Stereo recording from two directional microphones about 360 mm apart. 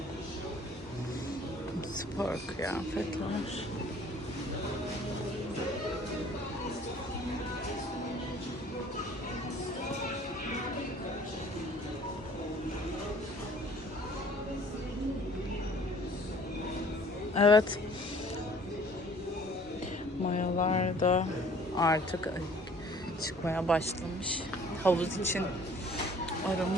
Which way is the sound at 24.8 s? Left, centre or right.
Centre.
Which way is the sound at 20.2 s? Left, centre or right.
Left.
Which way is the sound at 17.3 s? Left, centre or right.
Centre.